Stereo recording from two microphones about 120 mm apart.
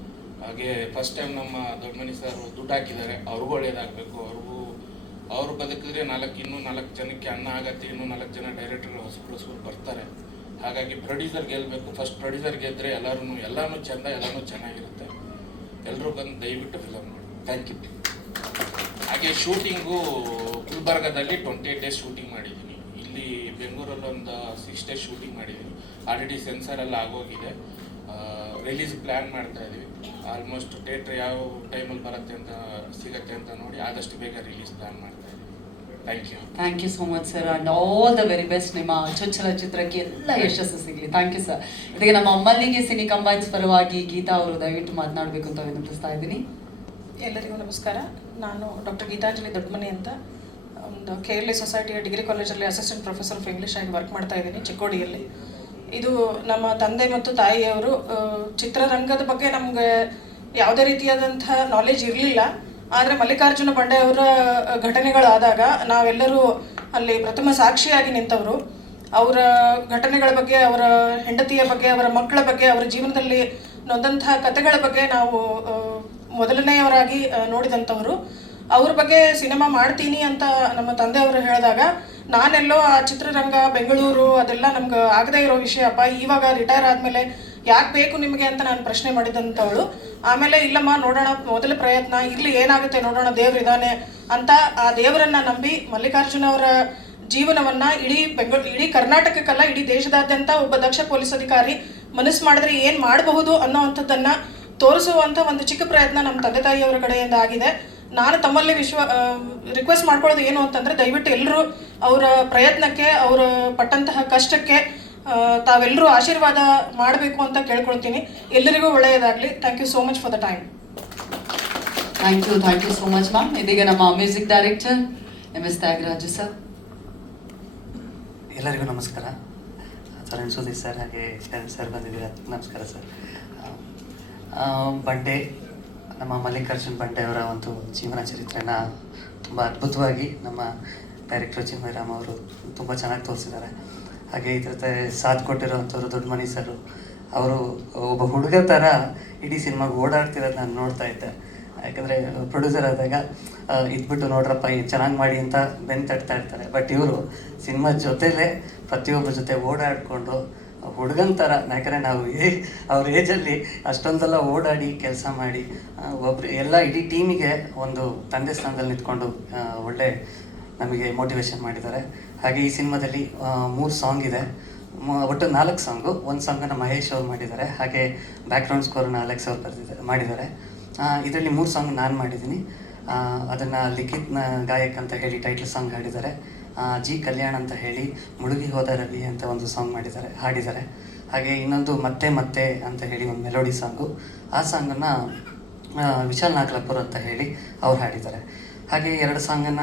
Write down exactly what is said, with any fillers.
ಹಾಗೆ first time ನಮ್ಮ Doddamani sir ದುಡ್ಡು ಹಾಕಿದ್ದಾರೆ, ಅವ್ರಿಗೂ ಒಳ್ಳೇದಾಗಬೇಕು. ಅವ್ರಿಗೂ ಅವರು ಬದುಕಿದ್ರೆ ನಾಲ್ಕು ಇನ್ನೂ ನಾಲ್ಕು ಜನಕ್ಕೆ ಅನ್ನ ಆಗತ್ತೆ, ಇನ್ನೂ ನಾಲ್ಕು ಜನ ಡೈರೆಕ್ಟರ್ ಹೊಸಬ್ರು ಹೊಸಬ್ರು ಬರ್ತಾರೆ. ಹಾಗಾಗಿ ಪ್ರೊಡ್ಯೂಸರ್ ಗೆಲ್ಲಬೇಕು. ಫಸ್ಟ್ ಪ್ರೊಡ್ಯೂಸರ್ ಗೆದ್ದರೆ ಎಲ್ಲರೂ ಎಲ್ಲನೂ ಚೆಂದ, ಎಲ್ಲನೂ ಚೆನ್ನಾಗಿರುತ್ತೆ. ಎಲ್ಲರೂ ಬಂದು ದಯವಿಟ್ಟು ಫಿಲಮ್ ಮಾಡಿ. Thank you. ಹಾಗೆ shooting ಗುಲ್ಬರ್ಗದಲ್ಲಿ twenty eight days shooting ಮಾಡಿದ್ದೀನಿ. ಇಲ್ಲಿ ಬೆಂಗಳೂರಲ್ಲಿ ಒಂದು ಸಿಕ್ಸ್ ಡೇಸ್ ಶೂಟಿಂಗ್ ಮಾಡಿದ್ದೀನಿ. ಆಲ್ರೆಡಿ ಸೆನ್ಸರೆಲ್ಲ ಆಗೋಗಿದೆ. ರಿಲೀಸ್ ಪ್ಲ್ಯಾನ್ ಮಾಡ್ತಾ ಇದ್ದೀವಿ. ಆಲ್ಮೋಸ್ಟ್ ಥಿಯೇಟ್ರ್ ಯಾವ ಟೈಮಲ್ಲಿ ಬರುತ್ತೆ ಅಂತ ಸಿಗುತ್ತೆ ಅಂತ ನೋಡಿ ಆದಷ್ಟು ಬೇಗ ರಿಲೀಸ್ ಪ್ಲ್ಯಾನ್ ಮಾಡ್ತಾ ಇದ್ದೀವಿ. Thank you. Thank you so much sir, and all the very best. ನಿಮ್ಮ ಚೊಚ್ಚಲ ಚಿತ್ರಕ್ಕೆ ಎಲ್ಲ ಯಶಸ್ಸು ಸಿಗಲಿ. Thank you sir. ಇದಕ್ಕೆ ನಮ್ಮ ಮಲ್ಲಿಗೆ ಸಿನಿ ಕಂಬೈನ್ಸ್ ಪರವಾಗಿ ಗೀತಾ ಅವರು ದಯವಿಟ್ಟು ಮಾತನಾಡಬೇಕು ಅಂತ ವಿನಂತಿಸ್ತಾ ಇದ್ದೀನಿ. ಎಲ್ಲರಿಗೂ ನಮಸ್ಕಾರ. ನಾನು ಡಾಕ್ಟರ್ ಗೀತಾಂಜಲಿ ದೊಡ್ಡಮನಿ ಅಂತ ಒಂದು ಕೆ ಎಲ್ ಇ ಸೊಸೈಟಿಯ ಡಿಗ್ರಿ ಕಾಲೇಜಲ್ಲಿ ಅಸಿಸ್ಟೆಂಟ್ ಪ್ರೊಫೆಸರ್ ಆಫ್ ಇಂಗ್ಲೀಷ್ ಆಗಿ ವರ್ಕ್ ಮಾಡ್ತಾ ಇದ್ದೀನಿ ಚಿಕ್ಕೋಡಿಯಲ್ಲಿ. ಇದು ನಮ್ಮ ತಂದೆ ಮತ್ತು ತಾಯಿಯವರು ಚಿತ್ರರಂಗದ ಬಗ್ಗೆ ನಮಗೆ ಯಾವುದೇ ರೀತಿಯಾದಂಥ ನಾಲೆಜ್ ಇರಲಿಲ್ಲ. ಆದರೆ ಮಲ್ಲಿಕಾರ್ಜುನ ಬಂಡೆಯವರ ಘಟನೆಗಳಾದಾಗ ನಾವೆಲ್ಲರೂ ಅಲ್ಲಿ ಪ್ರಥಮ ಸಾಕ್ಷಿಯಾಗಿ ನಿಂತವರು. ಅವರ ಘಟನೆಗಳ ಬಗ್ಗೆ, ಅವರ ಹೆಂಡತಿಯ ಬಗ್ಗೆ, ಅವರ ಮಕ್ಕಳ ಬಗ್ಗೆ, ಅವರ ಜೀವನದಲ್ಲಿ ನೊಂದಂಥ ಕಥೆಗಳ ಬಗ್ಗೆ ನಾವು ಮೊದಲನೆಯವರಾಗಿ ನೋಡಿದಂಥವರು. ಅವ್ರ ಬಗ್ಗೆ ಸಿನಿಮಾ ಮಾಡ್ತೀನಿ ಅಂತ ನಮ್ಮ ತಂದೆಯವರು ಹೇಳಿದಾಗ ನಾನೆಲ್ಲೋ ಆ ಚಿತ್ರರಂಗ ಬೆಂಗಳೂರು ಅದೆಲ್ಲ ನಮ್ಗೆ ಆಗದೇ ಇರೋ ವಿಷಯಪ್ಪ, ಇವಾಗ ರಿಟೈರ್ ಆದಮೇಲೆ ಯಾಕೆ ಬೇಕು ನಿಮಗೆ ಅಂತ ನಾನು ಪ್ರಶ್ನೆ ಮಾಡಿದಂಥವಳು. ಆಮೇಲೆ ಇಲ್ಲಮ್ಮ ನೋಡೋಣ, ಮೊದಲ ಪ್ರಯತ್ನ ಇಲ್ಲಿ ಏನಾಗುತ್ತೆ ನೋಡೋಣ, ದೇವರಿದ್ದಾನೆ ಅಂತ ಆ ದೇವರನ್ನು ನಂಬಿ ಮಲ್ಲಿಕಾರ್ಜುನ ಅವರ ಜೀವನವನ್ನು ಇಡೀ ಬೆಂಗಳೂರು ಇಡೀ ಕರ್ನಾಟಕಕ್ಕಲ್ಲ ಇಡೀ ದೇಶದಾದ್ಯಂತ ಒಬ್ಬ ದಕ್ಷ ಪೊಲೀಸ್ ಅಧಿಕಾರಿ ಮನಸ್ಸು ಮಾಡಿದ್ರೆ ಏನು ಮಾಡಬಹುದು ಅನ್ನೋವಂಥದ್ದನ್ನು ತೋರಿಸುವಂಥ ಒಂದು ಚಿಕ್ಕ ಪ್ರಯತ್ನ ನಮ್ಮ ತಂದೆ ತಾಯಿಯವರ ಕಡೆಯಿಂದ ಆಗಿದೆ. ನಾನು ತಮ್ಮಲ್ಲಿ ವಿಶ್ವ ರಿಕ್ವೆಸ್ಟ್ ಮಾಡ್ಕೊಳ್ಳೋದು ಏನು ಅಂತಂದರೆ ದಯವಿಟ್ಟು ಎಲ್ಲರೂ ಅವರ ಪ್ರಯತ್ನಕ್ಕೆ, ಅವರು ಪಟ್ಟಂತಹ ಕಷ್ಟಕ್ಕೆ ತಾವೆಲ್ಲರೂ ಆಶೀರ್ವಾದ ಮಾಡಬೇಕು ಅಂತ ಕೇಳ್ಕೊಳ್ತೀನಿ. ಎಲ್ಲರಿಗೂ ಒಳ್ಳೆಯದಾಗಲಿ. Thank you so much for the time. Thank you thank you so much ma'am. ಇದೀಗ ನಮ್ಮ music director M S Thyagaraju sir. ಎಲ್ಲರಿಗೂ ನಮಸ್ಕಾರ. ಚರಣ್ ಸುದೀಪ್ ಸರ್ ಹಾಗೆ ಶರಣ್ ಸರ್ ಬಂದಿದ್ದೀರಾ, ನಮಸ್ಕಾರ ಸರ್. ಬಂಡೆ ನಮ್ಮ ಮಲ್ಲಿಕಾರ್ಜುನ್ ಬಂಡೆಯವರ ಒಂದು ಜೀವನ ಚರಿತ್ರೆನ ತುಂಬ ಅದ್ಭುತವಾಗಿ ನಮ್ಮ ಡೈರೆಕ್ಟರ್ ಚಿನ್ಮಯರಾಮ್ ಅವರು ತುಂಬ ಚೆನ್ನಾಗಿ ತೋರಿಸಿದ್ದಾರೆ. ಹಾಗೆ ಇದ್ರ ಜೊತೆ ಸಾಥ್ ಕೊಟ್ಟಿರೋವಂಥವ್ರು ದೊಡ್ಡಮನಿ ಸರ್. ಅವರು ಒಬ್ಬ ಹುಡುಗ ಥರ ಇಡೀ ಸಿನಿಮಾಗೆ ಓಡಾಡ್ತಿರೋದು ನಾನು ನೋಡ್ತಾ ಇದ್ದೆ. ಯಾಕಂದರೆ ಪ್ರೊಡ್ಯೂಸರ್ ಆದಾಗ ಇದ್ಬಿಟ್ಟು ನೋಡ್ರಪ್ಪ ಏನು ಚೆನ್ನಾಗಿ ಮಾಡಿ ಅಂತ ಬೆನ್ನು ತಟ್ತಾ ಇರ್ತಾರೆ. ಬಟ್ ಇವರು ಸಿನಿಮಾ ಜೊತೆಲೇ ಪ್ರತಿಯೊಬ್ಬರ ಜೊತೆ ಓಡಾಡಿಕೊಂಡು ಹುಡುಗನ ಥರ, ಯಾಕಂದರೆ ನಾವು ಏ ಅವ್ರ ಏಜಲ್ಲಿ ಅಷ್ಟೊಂದೆಲ್ಲ ಓಡಾಡಿ ಕೆಲಸ ಮಾಡಿ ಒಬ್ಬರು ಎಲ್ಲ ಇಡೀ ಟೀಮಿಗೆ ಒಂದು ತಂದೆ ಸ್ಥಾನದಲ್ಲಿ ನಿಂತ್ಕೊಂಡು ಒಳ್ಳೆ ನಮಗೆ ಮೋಟಿವೇಶನ್ ಮಾಡಿದ್ದಾರೆ. ಹಾಗೆ ಈ ಸಿನಿಮಾದಲ್ಲಿ ಮೂರು ಸಾಂಗ್ ಇದೆ, ಒಟ್ಟು ನಾಲ್ಕು ಸಾಂಗು. ಒಂದು ಸಾಂಗನ್ನು ಮಹೇಶ್ ಅವ್ರು ಮಾಡಿದ್ದಾರೆ, ಹಾಗೆ ಬ್ಯಾಕ್ಗ್ರೌಂಡ್ ಸ್ಕೋರನ್ನ ಅಲೆಕ್ಸ್ ಅವ್ರು ಬರೆದಿದ್ದಾರೆ ಮಾಡಿದ್ದಾರೆ. ಇದರಲ್ಲಿ ಮೂರು ಸಾಂಗ್ ನಾನು ಮಾಡಿದ್ದೀನಿ. ಅದನ್ನು ಲಿಖಿತ್ ಗಾಯಕ್ ಅಂತ ಹೇಳಿ ಟೈಟ್ಲ್ ಸಾಂಗ್ ಹಾಡಿದ್ದಾರೆ. ಜಿ ಕಲ್ಯಾಣ್ ಅಂತ ಹೇಳಿ ಮುಳುಗಿ ಹೋದ ರವಿ ಅಂತ ಒಂದು ಸಾಂಗ್ ಮಾಡಿದ್ದಾರೆ ಹಾಡಿದ್ದಾರೆ. ಹಾಗೆ ಇನ್ನೊಂದು ಮತ್ತೆ ಮತ್ತೆ ಅಂತ ಹೇಳಿ ಒಂದು ಮೆಲೋಡಿ ಸಾಂಗು, ಆ ಸಾಂಗನ್ನು ವಿಶಾಲ್ ನಾಗಲಾಪುರ್ ಅಂತ ಹೇಳಿ ಅವ್ರು ಹಾಡಿದ್ದಾರೆ. ಹಾಗೆ ಎರಡು ಸಾಂಗನ್ನು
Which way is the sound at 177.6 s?
25° right (ahead or behind).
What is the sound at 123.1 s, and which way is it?
A woman's voice, 35° right (ahead or behind).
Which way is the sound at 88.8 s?
35° right (ahead or behind).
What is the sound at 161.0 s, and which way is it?
A man's voice, 25° right (ahead or behind).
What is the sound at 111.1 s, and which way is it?
A woman's voice, 35° right (ahead or behind).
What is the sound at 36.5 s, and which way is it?
A woman's voice, 50° right (ahead or behind).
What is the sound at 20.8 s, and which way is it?
A man's voice, 45° right (ahead or behind).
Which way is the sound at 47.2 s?
40° right (ahead or behind).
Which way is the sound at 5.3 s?
45° right (ahead or behind).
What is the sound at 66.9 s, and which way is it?
A woman's voice, 35° right (ahead or behind).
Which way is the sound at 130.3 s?
25° right (ahead or behind).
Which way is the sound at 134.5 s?
20° right (ahead or behind).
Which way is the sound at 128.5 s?
30° right (ahead or behind).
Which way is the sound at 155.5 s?
25° right (ahead or behind).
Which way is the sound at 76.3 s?
35° right (ahead or behind).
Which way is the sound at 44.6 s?
45° right (ahead or behind).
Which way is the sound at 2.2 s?
45° right (ahead or behind).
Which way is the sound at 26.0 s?
45° right (ahead or behind).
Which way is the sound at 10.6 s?
45° right (ahead or behind).